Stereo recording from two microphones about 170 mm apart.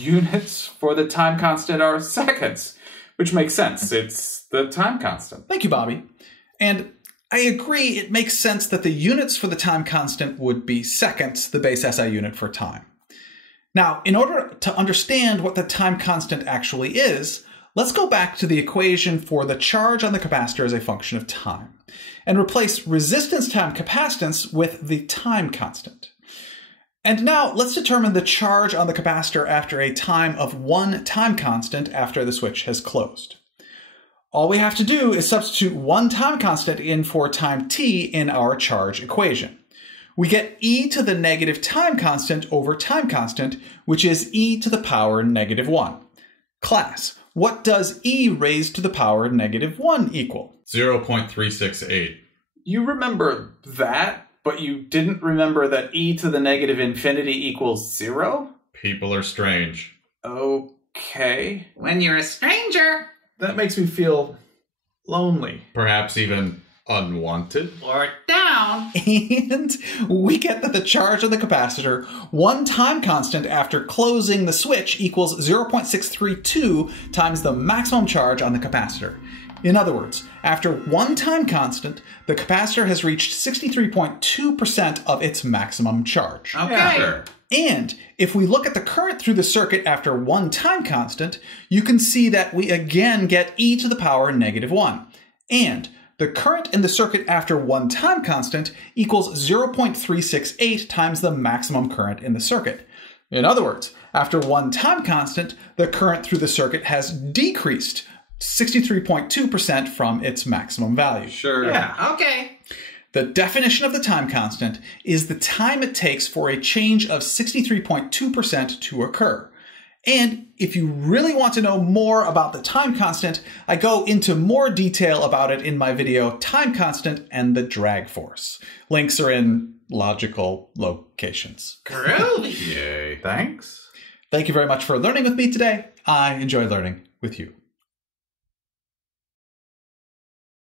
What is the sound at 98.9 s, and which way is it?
Speech, 40° left (ahead or behind).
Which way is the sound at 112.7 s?
55° left (ahead or behind).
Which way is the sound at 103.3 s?
25° left (ahead or behind).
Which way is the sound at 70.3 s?
45° left (ahead or behind).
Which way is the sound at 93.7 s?
50° left (ahead or behind).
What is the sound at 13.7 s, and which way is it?
Speech, 50° left (ahead or behind).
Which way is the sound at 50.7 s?
90° left.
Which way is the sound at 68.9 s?
50° left (ahead or behind).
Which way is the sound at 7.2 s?
55° left (ahead or behind).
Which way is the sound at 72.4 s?
30° left (ahead or behind).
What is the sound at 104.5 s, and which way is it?
Speech, 55° left (ahead or behind).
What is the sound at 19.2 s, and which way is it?
Speech, 40° left (ahead or behind).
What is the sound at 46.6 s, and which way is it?
Speech, 55° left (ahead or behind).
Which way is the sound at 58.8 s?
90° left.